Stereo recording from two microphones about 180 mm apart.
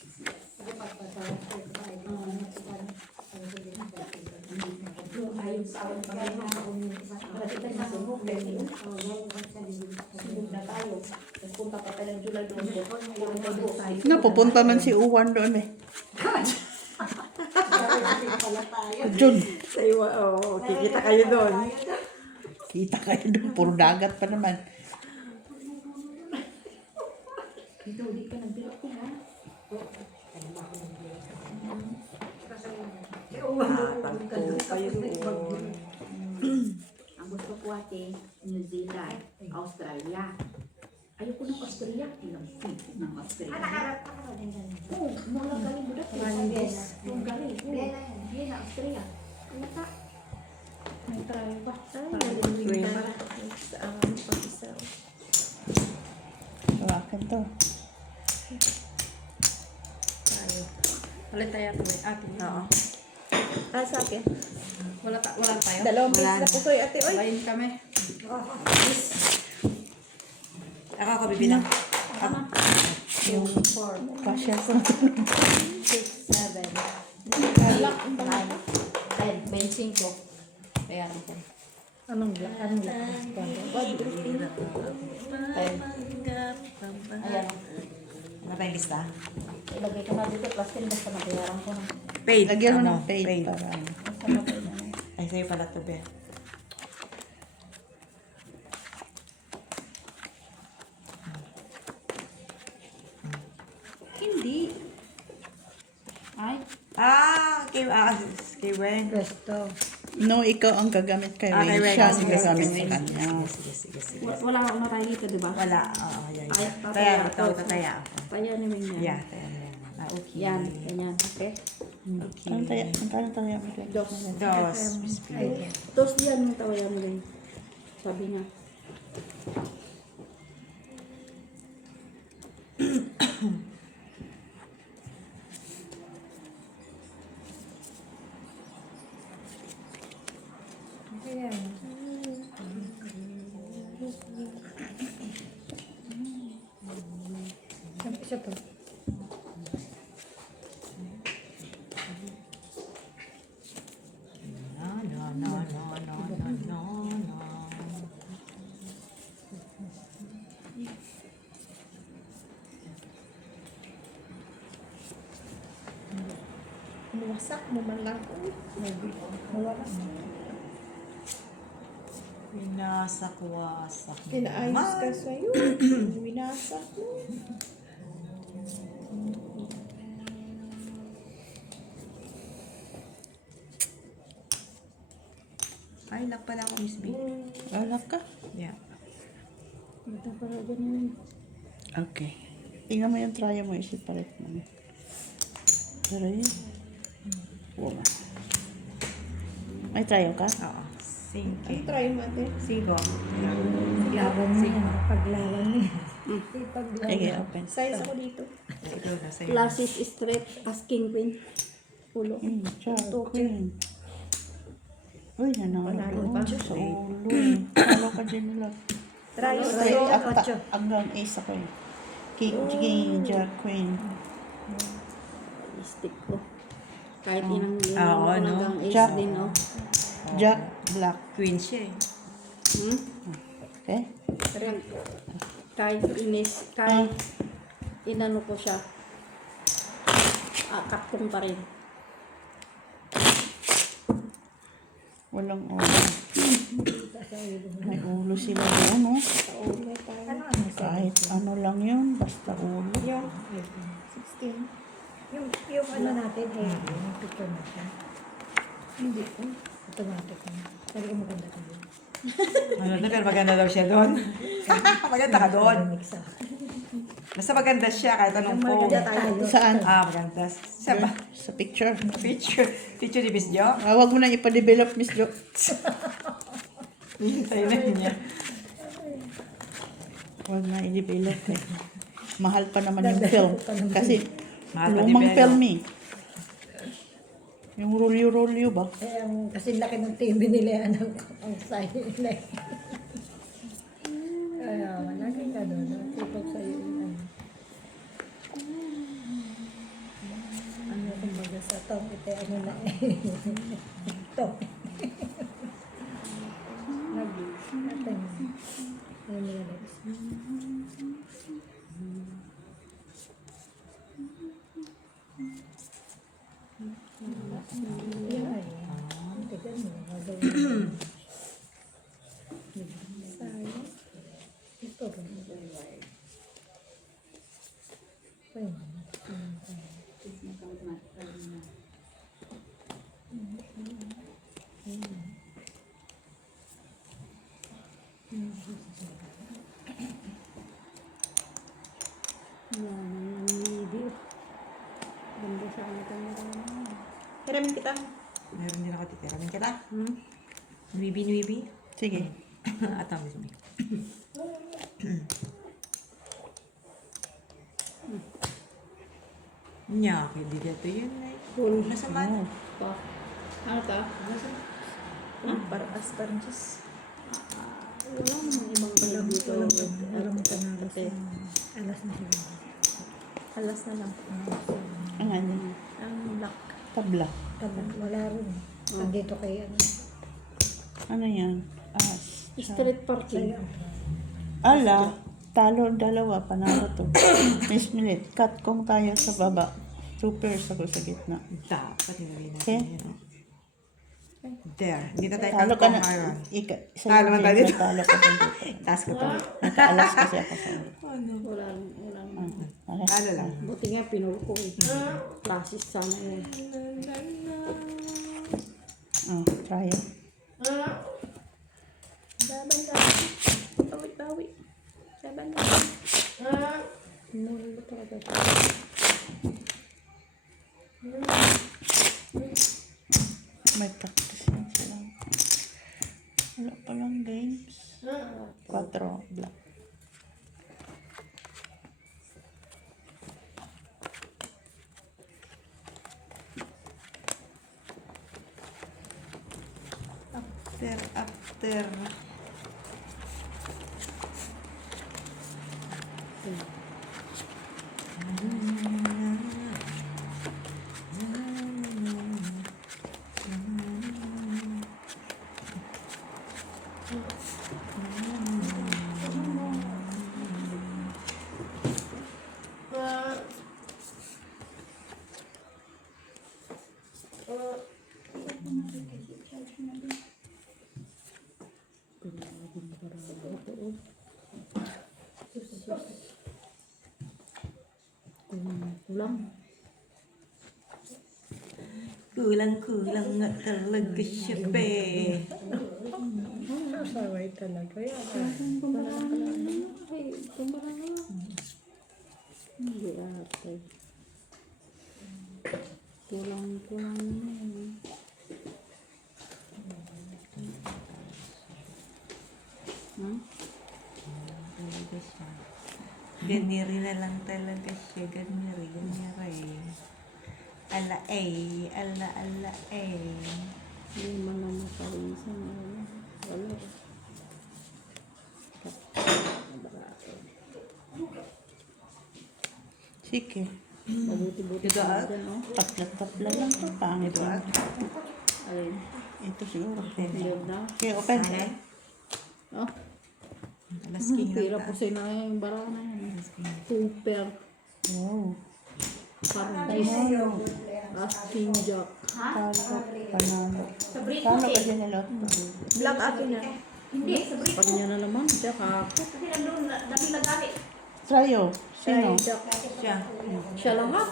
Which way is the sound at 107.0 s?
65° left (ahead or behind).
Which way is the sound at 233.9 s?
45° right (ahead or behind).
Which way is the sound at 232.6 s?
20° right (ahead or behind).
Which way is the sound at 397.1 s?
65° left (ahead or behind).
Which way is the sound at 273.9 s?
55° right (ahead or behind).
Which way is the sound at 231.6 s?
75° left (ahead or behind).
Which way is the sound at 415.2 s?
10° right (ahead or behind).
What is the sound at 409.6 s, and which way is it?
Speech, 40° right (ahead or behind).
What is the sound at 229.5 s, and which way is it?
Tap, 15° left (ahead or behind).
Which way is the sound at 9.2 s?
5° right (ahead or behind).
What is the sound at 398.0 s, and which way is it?
A woman's voice, 50° left (ahead or behind).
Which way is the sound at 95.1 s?
70° left (ahead or behind).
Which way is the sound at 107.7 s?
65° left (ahead or behind).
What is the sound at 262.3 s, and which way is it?
Speech, 25° right (ahead or behind).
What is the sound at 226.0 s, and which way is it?
Speech, 30° left (ahead or behind).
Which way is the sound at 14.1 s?
60° right (ahead or behind).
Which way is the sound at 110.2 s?
60° right (ahead or behind).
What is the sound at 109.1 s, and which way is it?
Speech, 5° right (ahead or behind).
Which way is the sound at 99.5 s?
5° right (ahead or behind).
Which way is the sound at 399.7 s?
75° left (ahead or behind).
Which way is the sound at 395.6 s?
45° right (ahead or behind).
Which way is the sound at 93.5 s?
5° right (ahead or behind).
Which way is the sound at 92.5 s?
60° right (ahead or behind).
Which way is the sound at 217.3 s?
55° left (ahead or behind).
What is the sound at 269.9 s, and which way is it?
Speech, 65° left (ahead or behind).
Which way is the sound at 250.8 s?
50° right (ahead or behind).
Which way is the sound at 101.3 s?
Centre (ahead or behind).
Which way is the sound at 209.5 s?
30° left (ahead or behind).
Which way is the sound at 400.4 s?
65° left (ahead or behind).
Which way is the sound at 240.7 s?
30° left (ahead or behind).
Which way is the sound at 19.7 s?
25° left (ahead or behind).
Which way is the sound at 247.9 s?
55° right (ahead or behind).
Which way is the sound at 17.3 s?
25° left (ahead or behind).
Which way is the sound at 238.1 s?
25° left (ahead or behind).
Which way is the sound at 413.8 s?
5° left (ahead or behind).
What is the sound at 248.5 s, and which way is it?
Speech, 5° right (ahead or behind).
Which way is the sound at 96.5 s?
Centre (ahead or behind).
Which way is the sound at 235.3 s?
30° left (ahead or behind).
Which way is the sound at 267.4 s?
65° left (ahead or behind).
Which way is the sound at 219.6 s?
45° right (ahead or behind).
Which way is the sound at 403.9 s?
30° left (ahead or behind).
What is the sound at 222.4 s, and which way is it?
Speech, 45° right (ahead or behind).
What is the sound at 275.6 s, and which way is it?
Speech, 65° left (ahead or behind).